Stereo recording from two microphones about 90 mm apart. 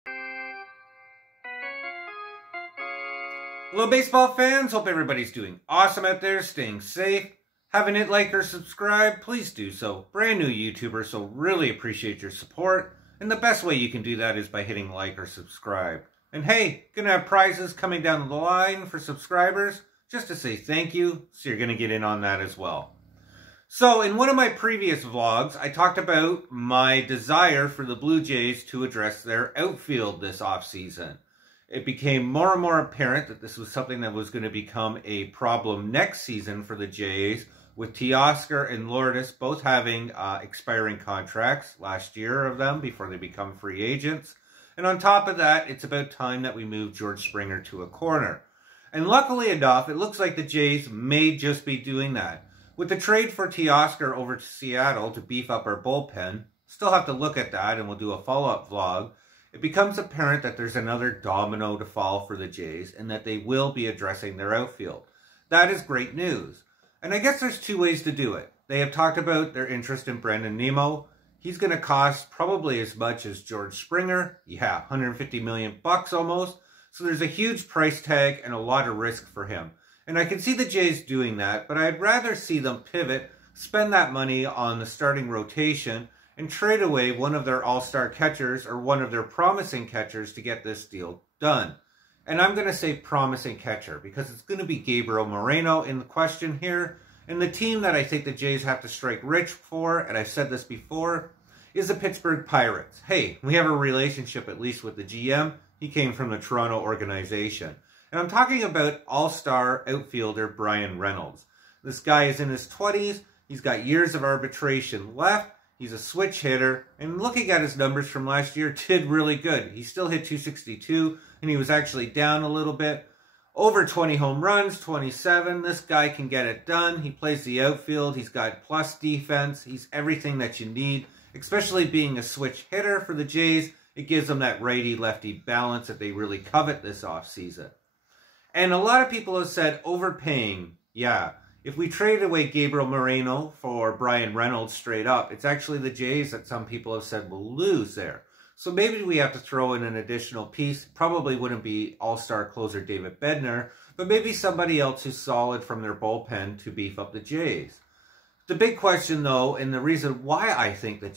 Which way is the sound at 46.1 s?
20° right (ahead or behind).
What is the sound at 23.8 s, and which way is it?
Speech, 20° right (ahead or behind).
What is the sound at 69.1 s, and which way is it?
Speech, 25° right (ahead or behind).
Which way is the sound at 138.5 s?
25° right (ahead or behind).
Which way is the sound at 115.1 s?
25° right (ahead or behind).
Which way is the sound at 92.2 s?
20° right (ahead or behind).